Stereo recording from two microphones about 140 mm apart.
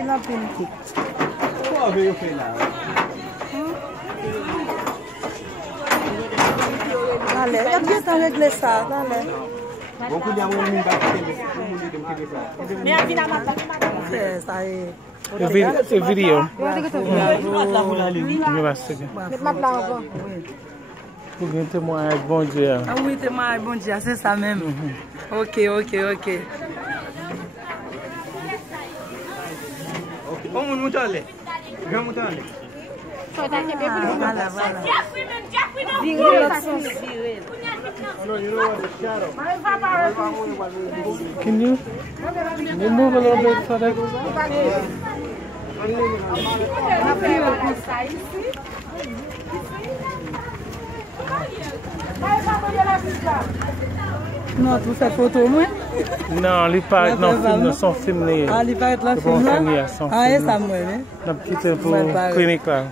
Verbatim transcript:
Not pinky. Oh, okay, okay now. Dale, ya empieza a regresar, dale. Beaucoup de gens n'ont pas de mais à final mata c'est ça est c'est vidéo me va seguir pour un témoignage bon Dieu. Ah oui, témoignage bon Dieu, c'est ça même. OK, OK, OK. On monte monte aller. Viens monte aller. Voilà, voilà. Can you, can you move a little bit so that... Non, tu fais photo, moi? Non, il paraît que son film. Ah, il paraît que le film là? Ah, ça, moi, hein? La petite clinique là.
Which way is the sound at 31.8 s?
20° left (ahead or behind).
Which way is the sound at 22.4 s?
20° left (ahead or behind).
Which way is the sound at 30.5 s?
10° left (ahead or behind).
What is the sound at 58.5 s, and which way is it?
Speech, 5° left (ahead or behind).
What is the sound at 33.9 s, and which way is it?
Speech, 15° right (ahead or behind).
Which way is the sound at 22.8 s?
5° right (ahead or behind).